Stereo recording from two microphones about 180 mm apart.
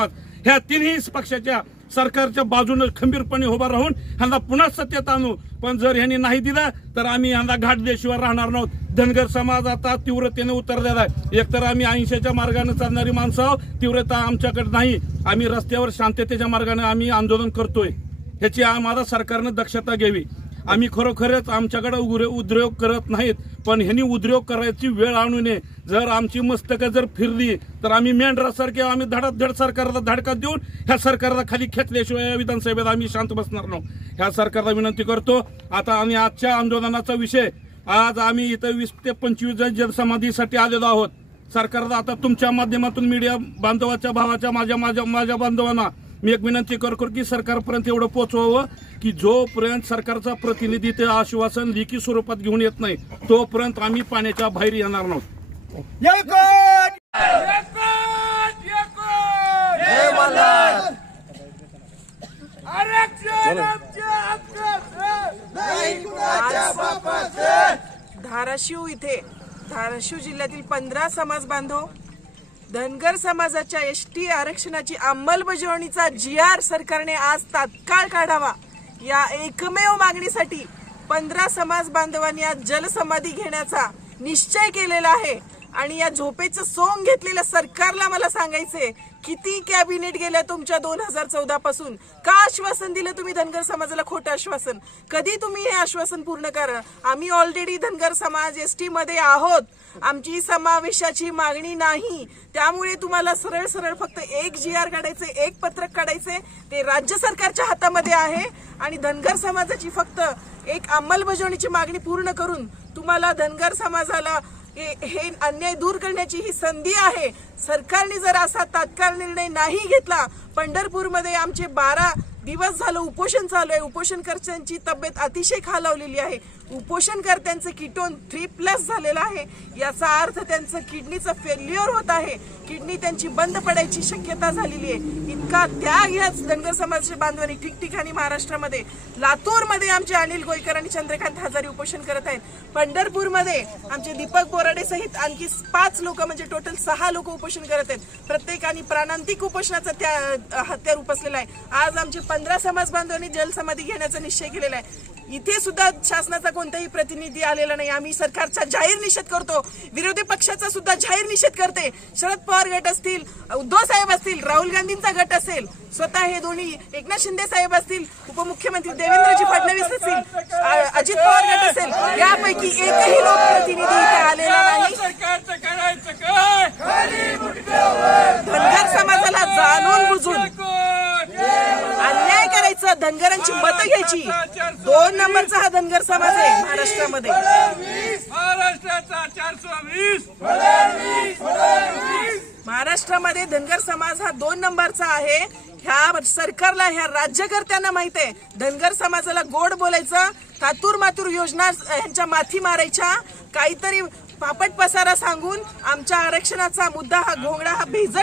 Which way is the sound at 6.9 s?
30° left (ahead or behind).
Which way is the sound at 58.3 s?
10° right (ahead or behind).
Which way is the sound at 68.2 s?
5° right (ahead or behind).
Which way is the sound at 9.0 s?
30° left (ahead or behind).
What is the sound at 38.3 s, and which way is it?
Speech, 30° left (ahead or behind).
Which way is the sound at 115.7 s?
5° right (ahead or behind).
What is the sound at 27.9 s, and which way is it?
Speech, 5° left (ahead or behind).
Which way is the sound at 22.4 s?
Centre (ahead or behind).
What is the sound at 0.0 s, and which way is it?
A man's voice, 30° left (ahead or behind).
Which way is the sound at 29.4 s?
30° left (ahead or behind).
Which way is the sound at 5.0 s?
30° left (ahead or behind).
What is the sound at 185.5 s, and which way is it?
Speech, 5° right (ahead or behind).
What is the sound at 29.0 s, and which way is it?
Speech, 10° left (ahead or behind).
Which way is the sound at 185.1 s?
Centre (ahead or behind).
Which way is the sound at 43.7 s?
Centre (ahead or behind).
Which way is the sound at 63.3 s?
10° right (ahead or behind).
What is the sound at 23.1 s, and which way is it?
Speech, centre (ahead or behind).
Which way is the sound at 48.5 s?
30° left (ahead or behind).